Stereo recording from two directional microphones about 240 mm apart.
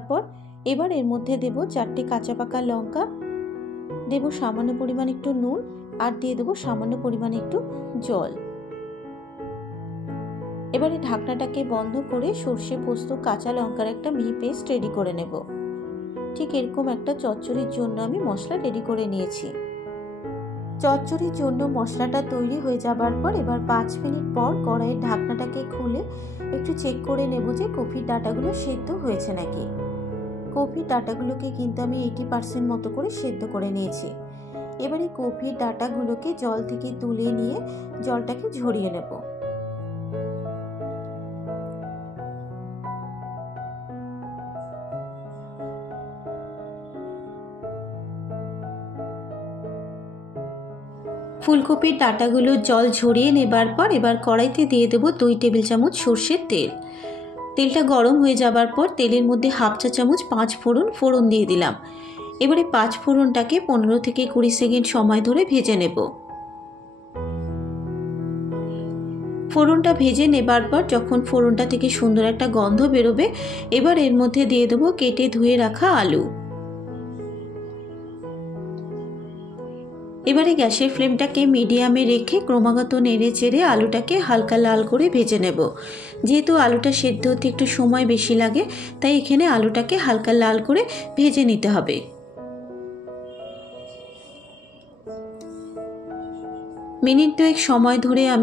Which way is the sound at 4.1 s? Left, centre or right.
Centre.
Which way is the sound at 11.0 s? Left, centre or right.
Centre.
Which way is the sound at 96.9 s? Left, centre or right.
Centre.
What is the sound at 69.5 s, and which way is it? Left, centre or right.
A woman's voice, centre.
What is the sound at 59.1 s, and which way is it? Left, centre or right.
A woman's voice, centre.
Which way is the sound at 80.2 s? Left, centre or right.
Centre.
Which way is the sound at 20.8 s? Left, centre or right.
Centre.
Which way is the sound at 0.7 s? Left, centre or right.
Centre.